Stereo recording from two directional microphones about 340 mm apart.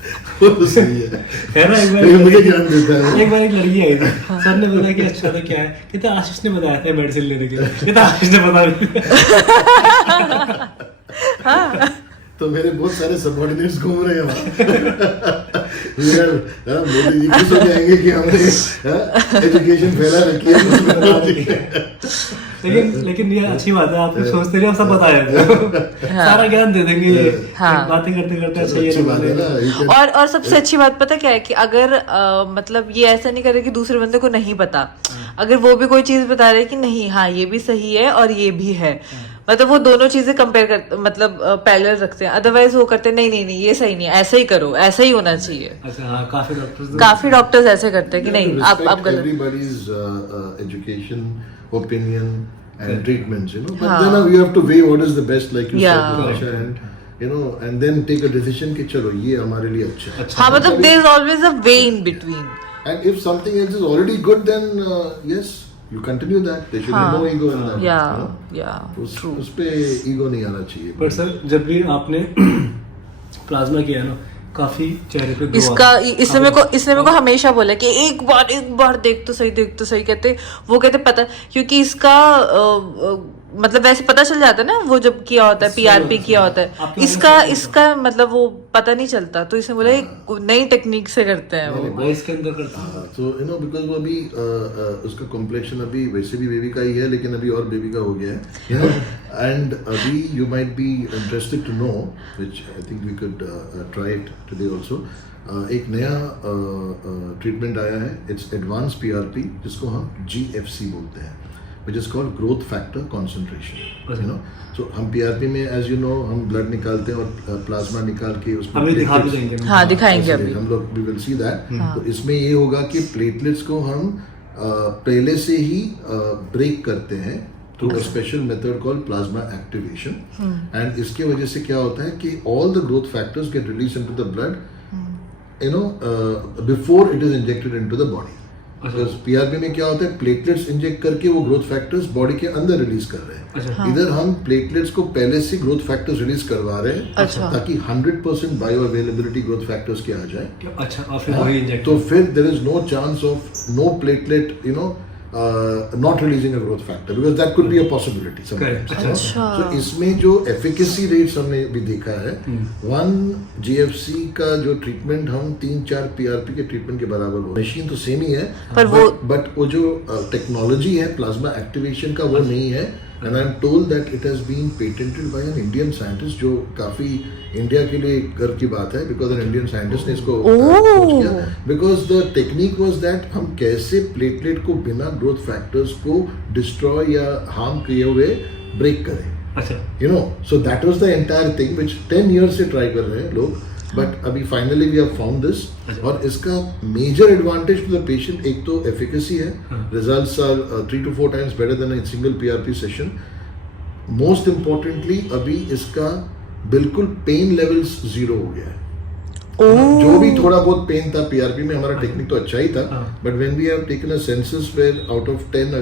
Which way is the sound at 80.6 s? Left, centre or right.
Centre.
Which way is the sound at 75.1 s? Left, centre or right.
Centre.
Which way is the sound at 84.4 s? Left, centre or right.
Centre.